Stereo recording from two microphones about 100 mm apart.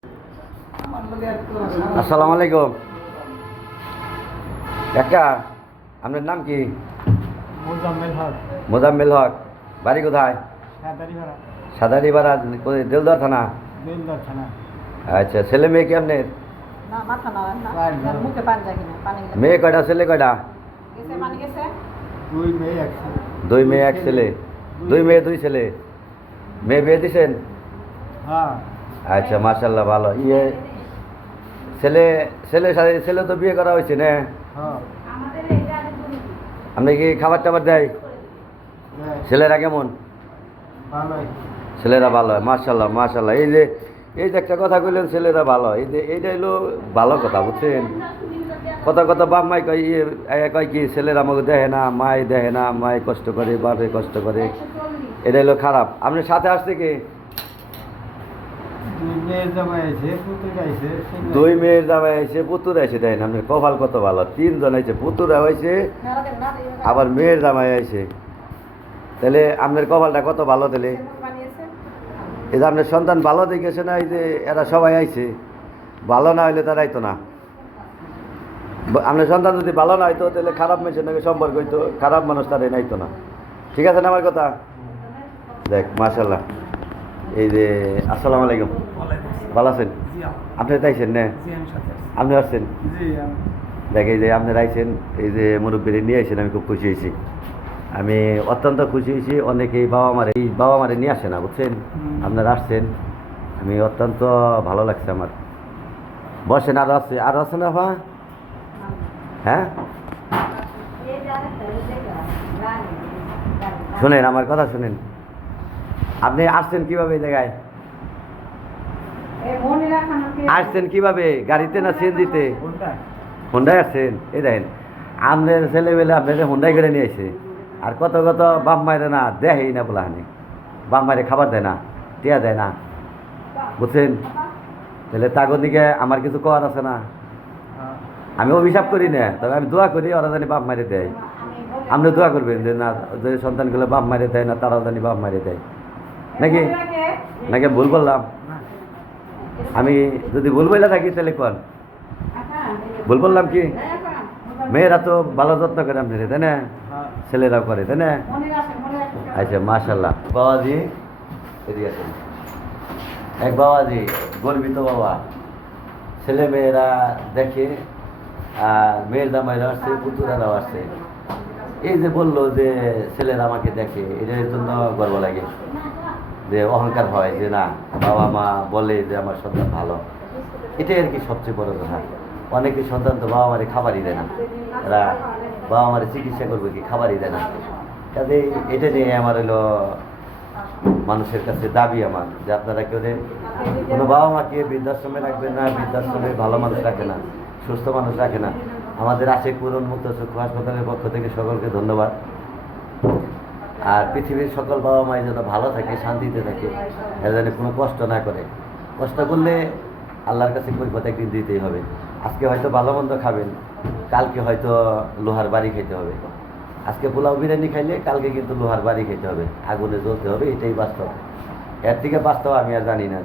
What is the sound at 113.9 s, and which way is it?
A man's voice, 30° left (ahead or behind).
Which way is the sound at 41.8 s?
25° left (ahead or behind).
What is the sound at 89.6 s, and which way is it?
Speech, 20° left (ahead or behind).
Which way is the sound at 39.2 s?
30° left (ahead or behind).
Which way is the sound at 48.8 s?
30° left (ahead or behind).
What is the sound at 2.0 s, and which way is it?
Speech, 30° left (ahead or behind).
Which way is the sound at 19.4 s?
30° left (ahead or behind).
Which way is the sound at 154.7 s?
20° left (ahead or behind).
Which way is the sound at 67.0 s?
25° left (ahead or behind).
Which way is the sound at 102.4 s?
35° left (ahead or behind).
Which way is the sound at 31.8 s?
30° left (ahead or behind).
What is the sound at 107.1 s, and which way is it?
Speech, 55° left (ahead or behind).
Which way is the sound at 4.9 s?
25° left (ahead or behind).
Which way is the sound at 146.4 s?
35° left (ahead or behind).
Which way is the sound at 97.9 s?
15° left (ahead or behind).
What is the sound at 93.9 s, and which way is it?
Speech, 20° left (ahead or behind).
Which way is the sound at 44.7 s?
30° left (ahead or behind).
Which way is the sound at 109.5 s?
35° left (ahead or behind).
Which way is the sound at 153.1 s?
10° left (ahead or behind).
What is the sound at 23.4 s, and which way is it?
A man's voice, 30° left (ahead or behind).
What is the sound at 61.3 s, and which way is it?
A man's voice, 30° left (ahead or behind).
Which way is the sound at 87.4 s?
20° left (ahead or behind).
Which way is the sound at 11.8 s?
25° left (ahead or behind).